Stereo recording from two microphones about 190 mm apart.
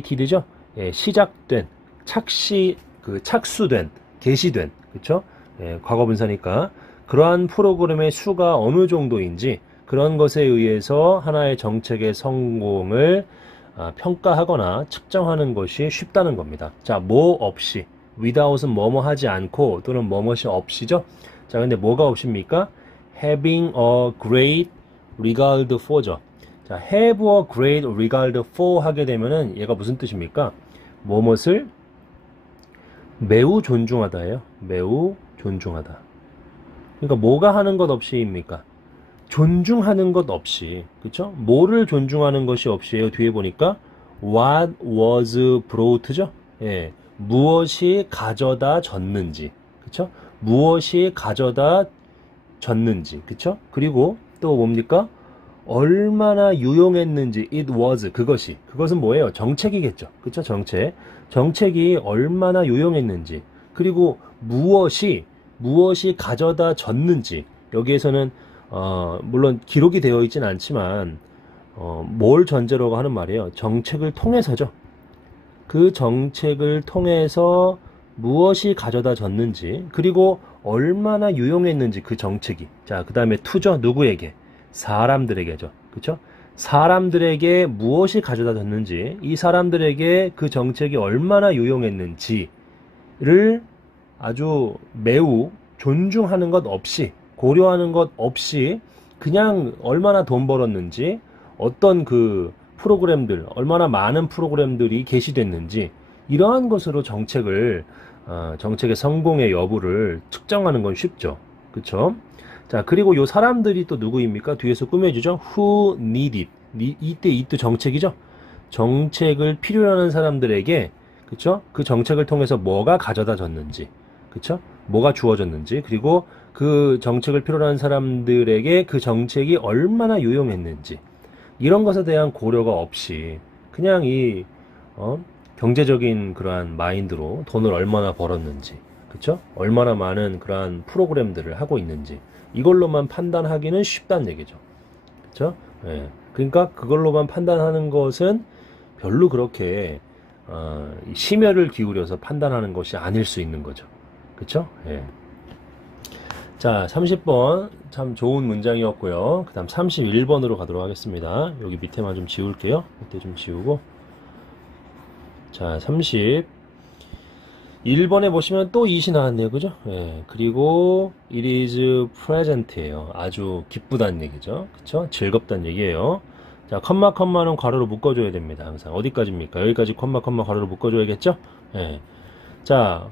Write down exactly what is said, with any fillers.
길이죠. 예, 시작된, 착시, 그 착수된, 개시된, 그쵸? 예, 과거분사니까 그러한 프로그램의 수가 어느 정도인지 그런 것에 의해서 하나의 정책의 성공을 아, 평가하거나 측정하는 것이 쉽다는 겁니다. 자, 뭐 없이, without은 뭐뭐 하지 않고 또는 뭐뭐이 없이죠. 자, 근데 뭐가 없습니까? having a great regard for죠. 자, have a great regard for 하게 되면은 얘가 무슨 뜻입니까? 뭐뭇을 매우 존중하다예요. 매우 존중하다. 그러니까 뭐가 하는 것 없이입니까? 존중하는 것 없이, 그쵸? 뭐를 존중하는 것이 없이에요. 뒤에 보니까 what was brought죠? 예, 무엇이 가져다 졌는지, 그쵸? 무엇이 가져다 졌는지, 그쵸? 그리고 또 뭡니까? 얼마나 유용했는지, it was, 그것이, 그것은 뭐예요? 정책이겠죠, 그쵸? 정책, 정책이 얼마나 유용했는지, 그리고 무엇이 무엇이 가져다 졌는지, 여기에서는 어, 물론 기록이 되어 있진 않지만 어, 뭘 전제로 하는 말이에요? 정책을 통해서죠. 그 정책을 통해서 무엇이 가져다 졌는지, 그리고 얼마나 유용했는지 그 정책이. 자, 그 다음에 투죠. 누구에게? 사람들에게죠. 그쵸? 사람들에게 무엇이 가져다 졌는지, 이 사람들에게 그 정책이 얼마나 유용했는지를 아주 매우 존중하는 것 없이, 고려하는 것 없이 그냥 얼마나 돈 벌었는지, 어떤 그 프로그램들, 얼마나 많은 프로그램들이 게시됐는지, 이러한 것으로 정책을 어, 정책의 성공의 여부를 측정하는 건 쉽죠. 그쵸? 자, 그리고 요 사람들이 또 누구입니까? 뒤에서 꾸며주죠. Who need it. 이때 이때 정책이죠. 정책을 필요로 하는 사람들에게, 그쵸? 그 정책을 통해서 뭐가 가져다 졌는지, 그쵸? 뭐가 주어졌는지, 그리고 그 정책을 필요로 하는 사람들에게 그 정책이 얼마나 유용했는지, 이런 것에 대한 고려가 없이 그냥 이 어, 경제적인 그러한 마인드로 돈을 얼마나 벌었는지, 그쵸? 얼마나 많은 그러한 프로그램들을 하고 있는지, 이걸로만 판단하기는 쉽다는 얘기죠. 그쵸? 예. 그러니까 그걸로만 판단하는 것은 별로 그렇게 어, 심혈을 기울여서 판단하는 것이 아닐 수 있는 거죠. 그쵸? 예. 자, 삼십 번 참 좋은 문장이었고요. 그 다음 삼십일 번으로 가도록 하겠습니다. 여기 밑에만 좀 지울게요. 밑에 좀 지우고. 자, 삼십일 번에 보시면 또 it이 나왔네요. 그죠? 예. 그리고 it is present예요. 아주 기쁘다는 얘기죠. 그쵸? 즐겁다는 얘기예요. 자, 컴마 컴마는 괄호로 묶어줘야 됩니다. 항상. 어디까지입니까? 여기까지 컴마 컴마 괄호로 묶어줘야겠죠? 예. 자,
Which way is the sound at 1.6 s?
10° left (ahead or behind).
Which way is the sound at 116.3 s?
90° left.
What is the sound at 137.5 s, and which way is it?
Speech, 20° left (ahead or behind).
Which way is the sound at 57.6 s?
25° left (ahead or behind).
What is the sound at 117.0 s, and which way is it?
Speech, 15° left (ahead or behind).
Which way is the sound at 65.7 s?
25° left (ahead or behind).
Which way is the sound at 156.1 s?
30° left (ahead or behind).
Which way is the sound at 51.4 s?
25° left (ahead or behind).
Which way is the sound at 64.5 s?
10° left (ahead or behind).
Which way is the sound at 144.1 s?
15° left (ahead or behind).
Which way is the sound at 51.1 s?
15° left (ahead or behind).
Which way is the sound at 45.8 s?
25° left (ahead or behind).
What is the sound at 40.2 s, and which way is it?
Speech, 25° left (ahead or behind).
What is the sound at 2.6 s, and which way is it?
Speech, 10° left (ahead or behind).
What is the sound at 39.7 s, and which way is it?
Speech, 10° left (ahead or behind).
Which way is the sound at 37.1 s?
20° left (ahead or behind).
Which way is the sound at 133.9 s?
10° left (ahead or behind).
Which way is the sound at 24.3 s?
20° left (ahead or behind).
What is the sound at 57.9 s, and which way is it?
Speech, 10° left (ahead or behind).